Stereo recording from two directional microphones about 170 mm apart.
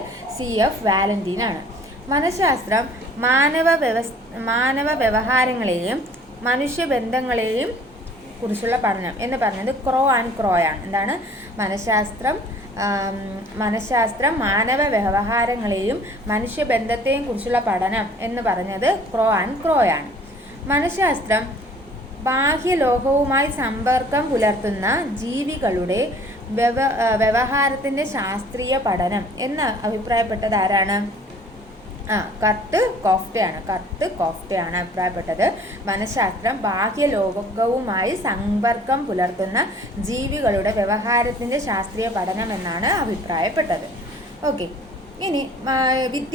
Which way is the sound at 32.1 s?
15° right (ahead or behind).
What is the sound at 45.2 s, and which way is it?
A woman's voice, 25° right (ahead or behind).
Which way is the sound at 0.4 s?
25° right (ahead or behind).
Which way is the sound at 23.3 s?
15° right (ahead or behind).